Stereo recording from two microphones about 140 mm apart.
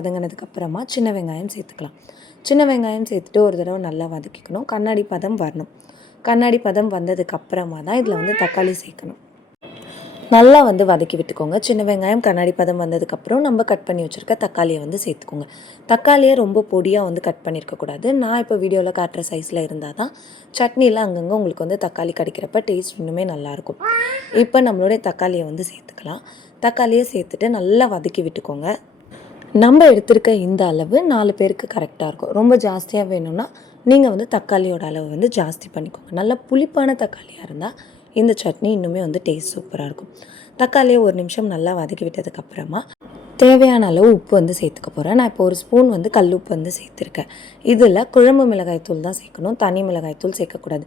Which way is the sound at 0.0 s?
40° left (ahead or behind).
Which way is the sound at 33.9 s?
35° left (ahead or behind).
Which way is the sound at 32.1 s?
20° left (ahead or behind).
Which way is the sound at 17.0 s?
45° left (ahead or behind).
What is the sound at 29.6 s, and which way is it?
A woman's voice, 35° left (ahead or behind).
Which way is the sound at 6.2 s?
40° left (ahead or behind).